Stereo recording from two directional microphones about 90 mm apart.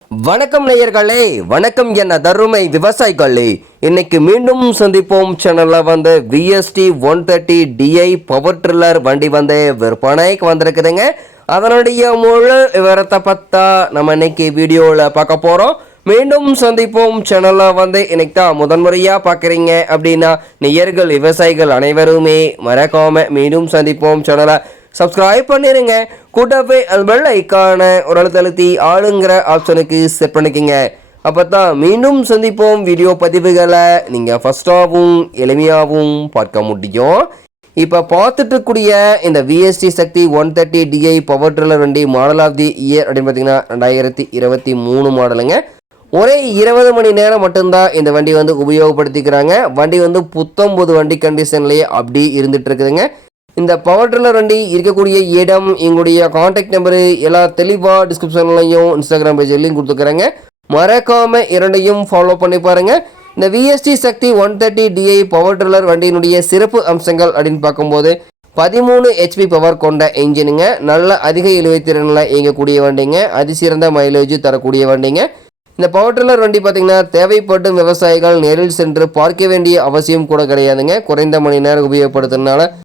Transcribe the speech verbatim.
வணக்கம் நேயர்களே, வணக்கம் என தருமை விவசாயிகளே. இன்னைக்கு மீண்டும் சந்திப்போம் சேனல்ல வந்து VST one thirty DI power driller வண்டி வந்து விற்பனைக்கு வந்திருக்குதுங்க. அதனுடைய முழு விவரத்தை பத்தா நம்ம இன்னைக்கு வீடியோவில் பார்க்க போகிறோம். மீண்டும் சந்திப்போம் சேனலில் வந்து இன்னைக்கு தான் முதன்முறையாக பார்க்குறீங்க அப்படின்னா நேயர்கள் விவசாயிகள் அனைவருமே மறக்காம மீண்டும் சந்திப்போம் சேனலை சப்ஸ்கிரைப் பண்ணிடுங்க. கூட்டவே பெல் ஐக்கான ஒரு அழுத்தழுத்தி ஆளுங்கிற ஆப்ஷனுக்கு செட் பண்ணிக்கோங்க. அப்போ தான் மீண்டும் சந்திப்போம் வீடியோ பதிவுகளை நீங்கள் ஃபஸ்ட்டாகவும் எளிமையாகவும் பார்க்க முடியும். இப்போ பார்த்துட்டு கூடிய இந்த விஎஸ்டி சக்தி one thirty DI power driller வண்டி மாடல் ஆஃப் தி இயர் அப்படின்னு பார்த்தீங்கன்னா ரெண்டாயிரத்தி இருபத்தி மூணு மாடலுங்க. ஒரே இருபது மணி நேரம் மட்டும்தான் இந்த வண்டி வந்து உபயோகப்படுத்திக்கிறாங்க. வண்டி வந்து புத்தம்பது வண்டி கண்டிஷன்லேயே அப்படி இருந்துட்டு இருக்குதுங்க. இந்த பவர் ட்ரில்லர் வண்டி இருக்கக்கூடிய இடம், எங்களுடைய கான்டாக்ட் நம்பரு எல்லாம் தெளிவாக டிஸ்கிரிப்ஷன்லையும் இன்ஸ்டாகிராம் பேஜ்லையும் கொடுத்துக்கிறேங்க. மறக்காமல் இரண்டையும் ஃபாலோ பண்ணி பாருங்கள். இந்த விஎஸ்டி சக்தி one thirty DI power driller வண்டியினுடைய சிறப்பு அம்சங்கள் அப்படின்னு பார்க்கும்போது பதிமூணு ஹெச்பி பவர் கொண்ட என்ஜினுங்க. நல்ல அதிக இழுவைத்திறனில் இயங்கக்கூடிய வண்டிங்க. அதிசிறந்த மைலேஜ் தரக்கூடிய வண்டிங்க. இந்த பவர் ட்ரில்லர் வண்டி பார்த்திங்கன்னா தேவைப்படும் விவசாயிகள் நேரில் சென்று பார்க்க வேண்டிய அவசியம் கூட கிடையாதுங்க. குறைந்த மணி நேரம் உபயோகப்படுத்துறதுனால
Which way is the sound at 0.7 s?
45° right (ahead or behind).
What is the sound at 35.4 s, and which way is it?
Speech, 35° right (ahead or behind).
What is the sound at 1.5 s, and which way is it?
Speech, 30° right (ahead or behind).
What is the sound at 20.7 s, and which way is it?
Speech, 25° right (ahead or behind).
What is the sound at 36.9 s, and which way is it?
Speech, 30° right (ahead or behind).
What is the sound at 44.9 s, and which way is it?
Speech, 15° right (ahead or behind).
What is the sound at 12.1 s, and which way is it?
Speech, 20° right (ahead or behind).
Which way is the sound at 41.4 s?
35° right (ahead or behind).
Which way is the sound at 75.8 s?
40° right (ahead or behind).